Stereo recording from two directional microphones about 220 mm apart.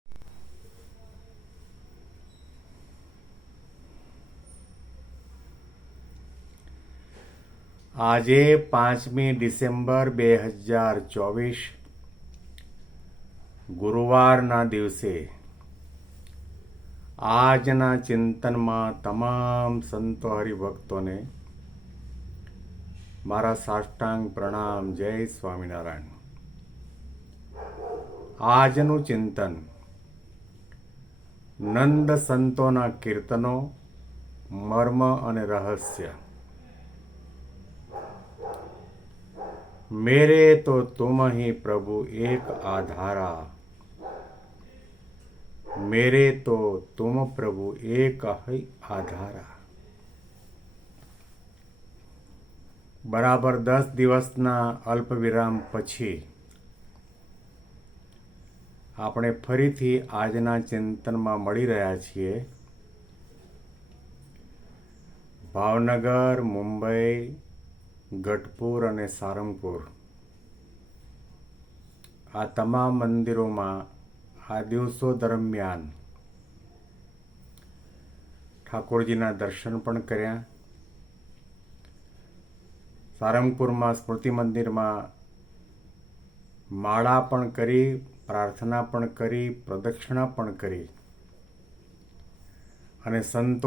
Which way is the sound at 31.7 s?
5° right (ahead or behind).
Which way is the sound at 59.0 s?
5° right (ahead or behind).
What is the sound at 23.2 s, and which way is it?
A man's voice, 5° right (ahead or behind).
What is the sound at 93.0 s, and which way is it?
Speech, 5° right (ahead or behind).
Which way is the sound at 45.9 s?
5° right (ahead or behind).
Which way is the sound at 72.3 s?
5° right (ahead or behind).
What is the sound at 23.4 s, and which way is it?
Speech, 5° right (ahead or behind).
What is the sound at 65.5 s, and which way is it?
Speech, 5° right (ahead or behind).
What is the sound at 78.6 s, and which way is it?
Speech, 5° right (ahead or behind).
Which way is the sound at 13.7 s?
5° right (ahead or behind).